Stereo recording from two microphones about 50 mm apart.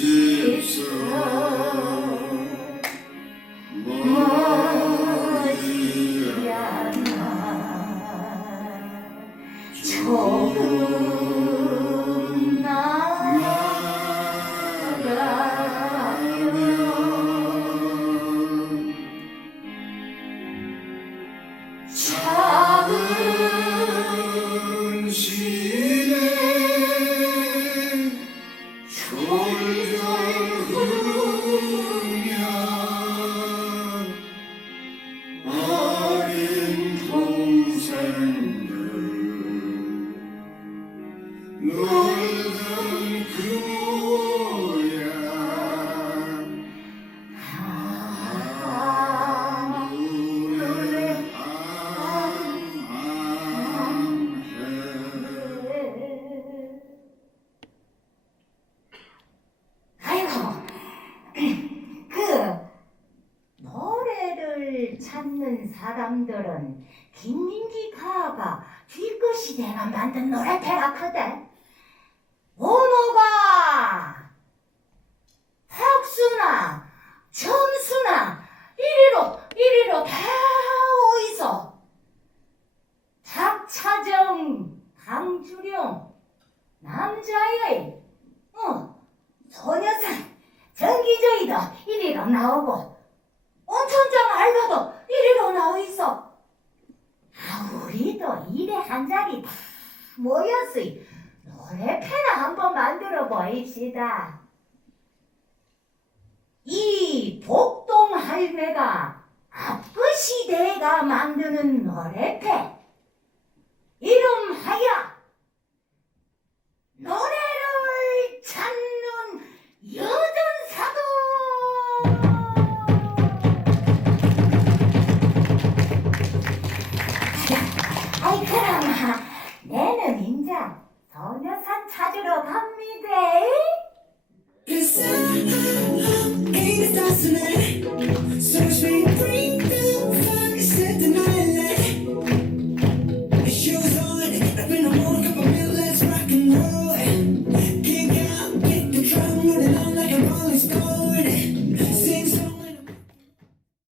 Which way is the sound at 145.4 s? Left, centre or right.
Centre.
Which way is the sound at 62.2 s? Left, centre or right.
Centre.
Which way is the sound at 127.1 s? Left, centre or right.
Centre.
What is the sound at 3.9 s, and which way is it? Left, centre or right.
Music, centre.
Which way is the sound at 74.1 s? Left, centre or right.
Centre.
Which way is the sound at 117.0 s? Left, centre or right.
Centre.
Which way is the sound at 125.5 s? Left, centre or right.
Centre.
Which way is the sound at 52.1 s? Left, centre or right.
Centre.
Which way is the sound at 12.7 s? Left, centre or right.
Centre.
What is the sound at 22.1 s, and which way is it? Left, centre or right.
Music, centre.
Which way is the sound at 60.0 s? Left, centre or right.
Centre.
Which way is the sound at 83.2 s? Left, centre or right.
Centre.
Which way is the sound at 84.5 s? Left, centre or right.
Centre.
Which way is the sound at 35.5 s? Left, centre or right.
Centre.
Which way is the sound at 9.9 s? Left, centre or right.
Centre.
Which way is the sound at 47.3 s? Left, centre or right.
Centre.